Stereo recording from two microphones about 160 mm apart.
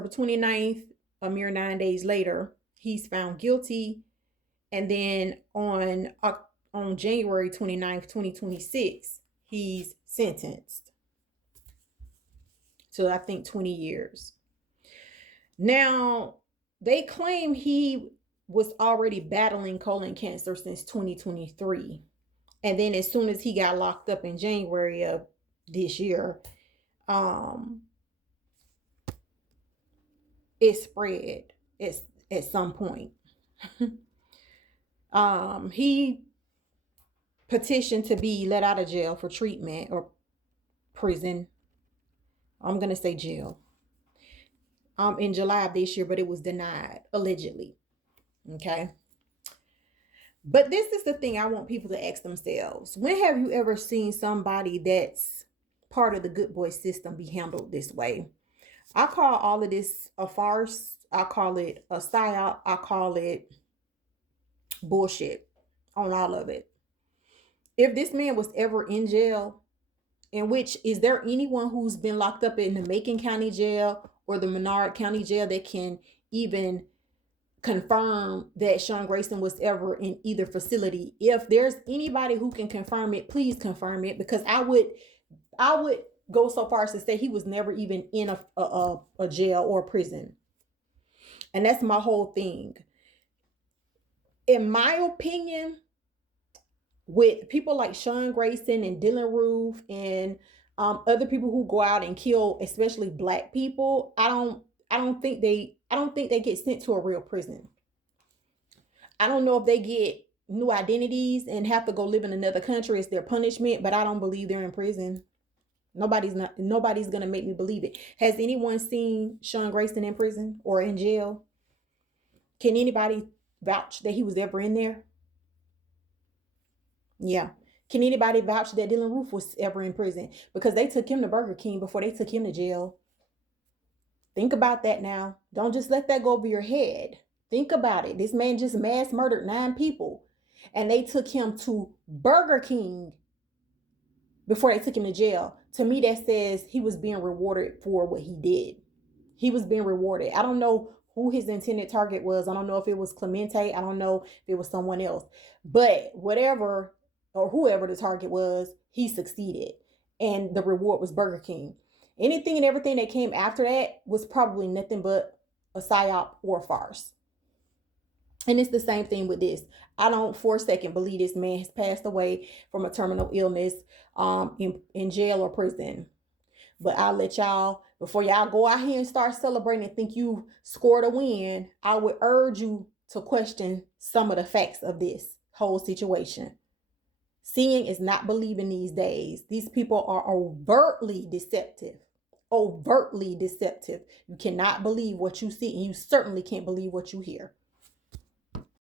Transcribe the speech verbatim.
twenty-ninth, a mere nine days later, he's found guilty. And then on, uh, on January twenty-ninth, twenty twenty-six, he's sentenced. So I think twenty years. Now, they claim he was already battling colon cancer since twenty twenty-three. And then as soon as he got locked up in January of this year, um, it spread at, at some point. um, he petitioned to be let out of jail for treatment or prison. I'm going to say jail. Um, in July of this year, but it was denied, allegedly. Okay. But this is the thing I want people to ask themselves. When have you ever seen somebody that's part of the good boy system be handled this way? I call all of this a farce. I call it a psyop. I call it bullshit on all of it. If this man was ever in jail, in which, is there anyone who's been locked up in the Macon County Jail or the Menard County Jail that can even confirm that Sean Grayson was ever in either facility? If there's anybody who can confirm it, please confirm it, because I would, I would go so far as to say he was never even in a, a, a jail or a prison. And that's my whole thing. In my opinion, with people like Sean Grayson and Dylann Roof and um, other people who go out and kill, especially black people, I don't, I don't think they, I don't think they get sent to a real prison. I don't know if they get new identities and have to go live in another country as their punishment, but I don't believe they're in prison. Nobody's not, nobody's going to make me believe it. Has anyone seen Sean Grayson in prison or in jail? Can anybody vouch that he was ever in there? Yeah. Can anybody vouch that Dylann Roof was ever in prison? Because they took him to Burger King before they took him to jail. Think about that now. Don't just let that go over your head. Think about it. This man just mass murdered nine people. And they took him to Burger King before they took him to jail. To me, that says he was being rewarded for what he did. He was being rewarded. I don't know who his intended target was. I don't know if it was Clemente. I don't know if it was someone else. But whatever or whoever the target was, he succeeded. And the reward was Burger King. Anything and everything that came after that was probably nothing but a psyop or a farce. And it's the same thing with this. I don't for a second believe this man has passed away from a terminal illness um, in, in jail or prison. But I'll let y'all, before y'all go out here and start celebrating and think you scored a win, I would urge you to question some of the facts of this whole situation. Seeing is not believing these days. These people are overtly deceptive. Overtly deceptive. You cannot believe what you see, and you certainly can't believe what you hear.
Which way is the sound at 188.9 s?
45° right (ahead or behind).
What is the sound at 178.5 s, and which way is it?
A woman's voice, 45° right (ahead or behind).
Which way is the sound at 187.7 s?
25° right (ahead or behind).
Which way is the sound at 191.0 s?
45° right (ahead or behind).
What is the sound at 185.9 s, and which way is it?
Speech, 25° right (ahead or behind).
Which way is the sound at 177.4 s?
35° right (ahead or behind).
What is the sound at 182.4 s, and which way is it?
A woman's voice, 25° right (ahead or behind).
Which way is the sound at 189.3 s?
25° right (ahead or behind).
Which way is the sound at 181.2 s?
40° right (ahead or behind).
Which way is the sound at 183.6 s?
45° right (ahead or behind).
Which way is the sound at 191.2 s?
25° right (ahead or behind).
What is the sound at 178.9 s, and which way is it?
Speech, 25° right (ahead or behind).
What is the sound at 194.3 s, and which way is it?
Speech, 40° right (ahead or behind).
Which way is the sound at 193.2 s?
25° right (ahead or behind).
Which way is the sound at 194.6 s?
25° right (ahead or behind).